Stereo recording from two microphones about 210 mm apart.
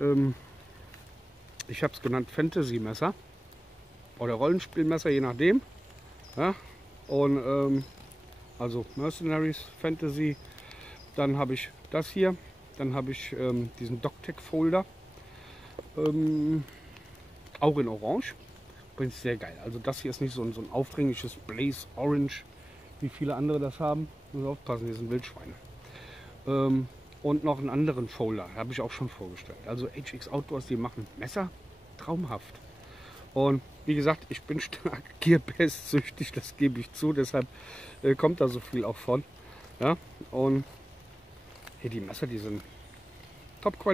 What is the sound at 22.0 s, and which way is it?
Duck, centre (ahead or behind).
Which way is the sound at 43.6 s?
5° left (ahead or behind).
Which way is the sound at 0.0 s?
10° left (ahead or behind).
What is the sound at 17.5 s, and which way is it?
Speech, centre (ahead or behind).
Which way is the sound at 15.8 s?
25° right (ahead or behind).